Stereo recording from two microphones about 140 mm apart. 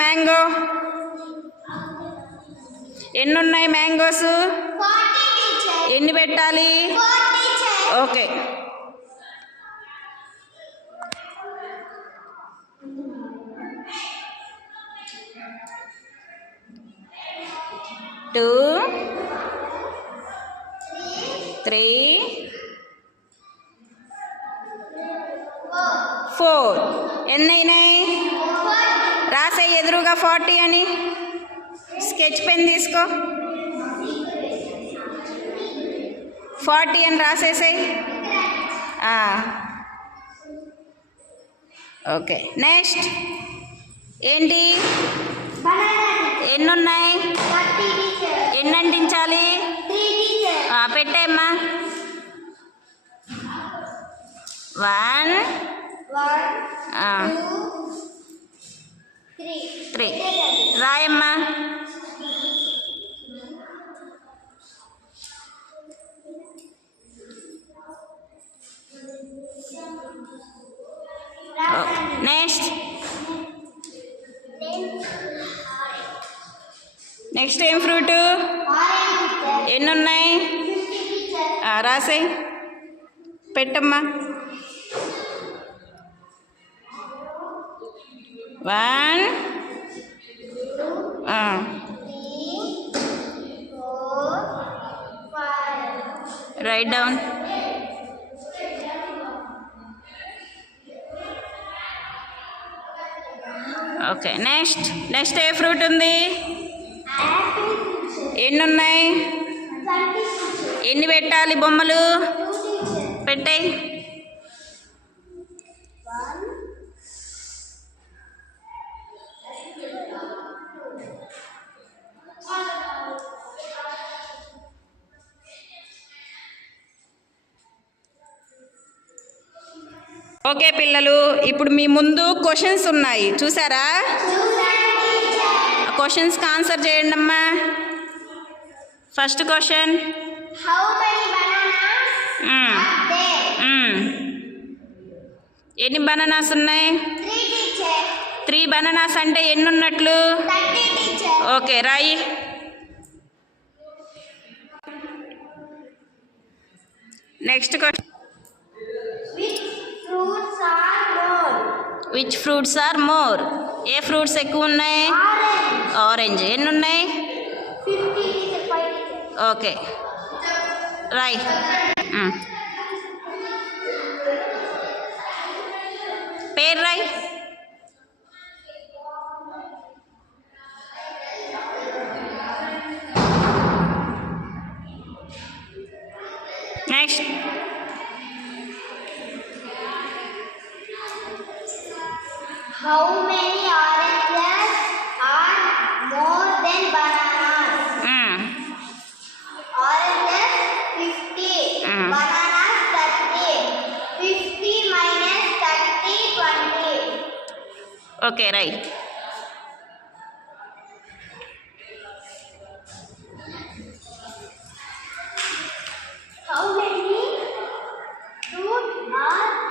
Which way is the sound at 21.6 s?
20° left (ahead or behind).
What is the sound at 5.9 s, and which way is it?
Speech, 20° left (ahead or behind).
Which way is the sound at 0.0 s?
10° left (ahead or behind).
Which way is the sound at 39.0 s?
20° left (ahead or behind).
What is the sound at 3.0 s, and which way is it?
Speech, 10° left (ahead or behind).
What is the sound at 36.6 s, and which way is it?
A woman's voice, 20° left (ahead or behind).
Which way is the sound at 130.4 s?
15° left (ahead or behind).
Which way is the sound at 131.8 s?
5° left (ahead or behind).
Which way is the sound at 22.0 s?
20° left (ahead or behind).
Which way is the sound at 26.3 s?
20° left (ahead or behind).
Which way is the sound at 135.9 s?
5° left (ahead or behind).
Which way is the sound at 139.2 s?
10° left (ahead or behind).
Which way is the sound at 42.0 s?
20° left (ahead or behind).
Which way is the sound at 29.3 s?
20° left (ahead or behind).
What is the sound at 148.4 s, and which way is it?
A man's voice, 10° left (ahead or behind).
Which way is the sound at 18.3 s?
20° left (ahead or behind).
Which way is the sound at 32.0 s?
20° left (ahead or behind).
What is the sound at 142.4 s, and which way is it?
A man's voice, 10° left (ahead or behind).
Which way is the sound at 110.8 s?
10° left (ahead or behind).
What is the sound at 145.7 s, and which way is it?
A man's voice, 10° left (ahead or behind).